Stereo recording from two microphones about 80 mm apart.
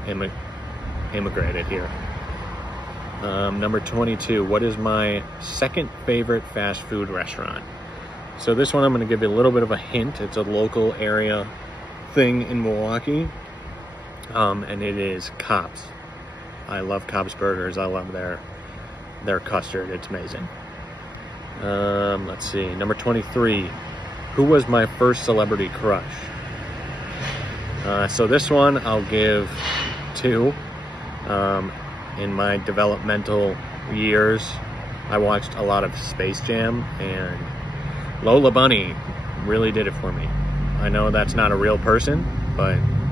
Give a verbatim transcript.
immig immigrated here. Um, number twenty-two, what is my second favorite fast food restaurant? So this one I'm going to give you a little bit of a hint. It's a local area thing in Milwaukee, um, and it is Cobb's. I love Cobb's Burgers. I love their their custard. It's amazing. Um, let's see, number twenty-three, who was my first celebrity crush? Uh, so this one I'll give two. Um, in my developmental years, I watched a lot of Space Jam, and Lola Bunny really did it for me. I know that's not a real person, but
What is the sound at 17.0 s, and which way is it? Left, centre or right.
Speech, centre.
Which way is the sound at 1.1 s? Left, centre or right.
Centre.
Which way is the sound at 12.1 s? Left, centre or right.
Centre.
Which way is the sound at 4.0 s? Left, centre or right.
Centre.